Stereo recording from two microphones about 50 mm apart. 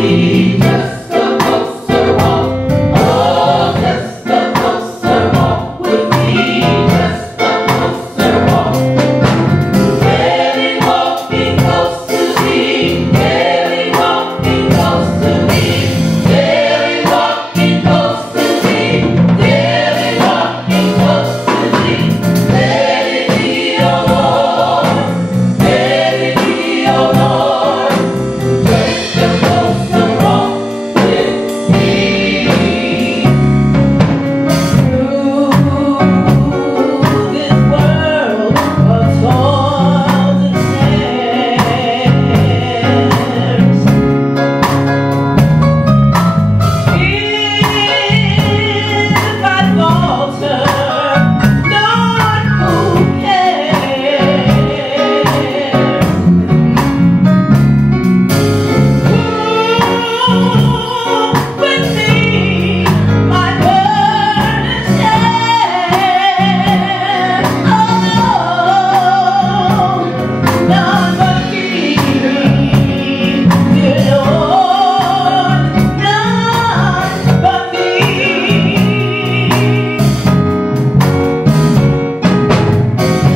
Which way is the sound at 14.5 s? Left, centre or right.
Right.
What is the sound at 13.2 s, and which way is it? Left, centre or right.
Choir, centre.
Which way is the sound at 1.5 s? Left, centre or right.
Centre.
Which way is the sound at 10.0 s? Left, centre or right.
Centre.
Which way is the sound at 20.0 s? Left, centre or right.
Centre.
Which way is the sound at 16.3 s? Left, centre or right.
Centre.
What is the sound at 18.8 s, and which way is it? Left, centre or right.
Music, centre.